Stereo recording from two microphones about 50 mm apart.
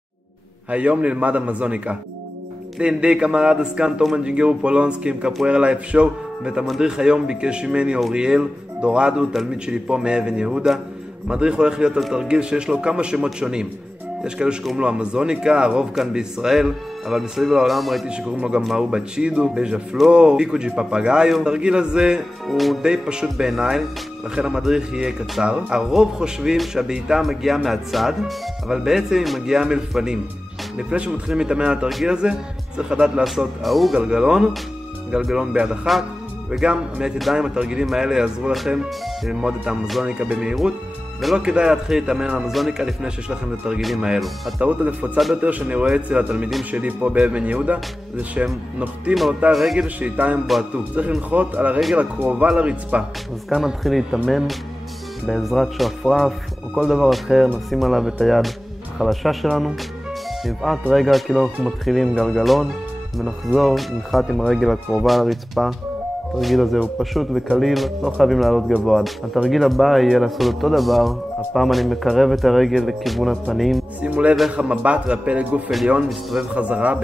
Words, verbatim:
היום נלמד המזוניקה. לידי קמרדס כאן תומן ג'ינגרו פולונסקי עם קפוארה לייף שואו, ואת המדריך היום ביקש ממני אוריאל דורדו, תלמיד שלי פה מאבן יהודה. המדריך הולך להיות על תרגיל שיש לו כמה שמות שונים. יש כאלה שקוראים לו המזוניקה, הרוב כאן בישראל, אבל מסביב לעולם ראיתי שקוראים לו גם מאובה צ'ידו, בז'ה פלור, פיקוג'י פפגאיו. התרגיל הזה הוא די פשוט בעיניי, לכן המדריך יהיה קצר. הרוב חושבים שהבעיטה מגיעה מהצד, אבל בעצם היא מגיעה מלפנים. לפני שמתחילים להתאמן על התרגיל הזה, צריך לדעת לעשות ההוא גלגלון, גלגלון ביד אחת, וגם מעט ידיים התרגילים האלה יעזרו לכם ללמוד את המזוניקה במהירות, ולא כדאי להתחיל להתאמן על המזוניקה לפני שיש לכם את התרגילים האלו. הטעות הנפוצה ביותר שאני רואה אצל התלמידים שלי פה באבן יהודה, זה שהם נוחתים על אותה רגל שאיתה הם בועטו. צריך לנחות על הרגל הקרובה לרצפה. אז כאן נתחיל להתאמן בעזרת שרפרף או כל דבר אחר, נשים עליו את היד החלשה שלנו. נבעט רגע כאילו אנחנו מתחילים גלגלון, ונחזור, נחת עם הרגל הקרובה לרצפה. התרגיל הזה הוא פשוט וקליל, לא חייבים לעלות גבוה. התרגיל הבא יהיה לעשות אותו דבר, הפעם אני מקרב את הרגל לכיוון הפנים. שימו לב איך המבט והפלג גוף עליון מסתובב חזרה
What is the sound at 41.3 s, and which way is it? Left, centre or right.
A man's voice, centre.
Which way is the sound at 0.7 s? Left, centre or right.
Right.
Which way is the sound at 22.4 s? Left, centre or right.
Centre.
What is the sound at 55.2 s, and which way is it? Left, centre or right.
Speech, centre.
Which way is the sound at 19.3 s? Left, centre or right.
Centre.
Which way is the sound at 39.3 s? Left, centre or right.
Centre.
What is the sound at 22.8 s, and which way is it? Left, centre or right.
Speech, centre.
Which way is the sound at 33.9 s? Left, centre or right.
Centre.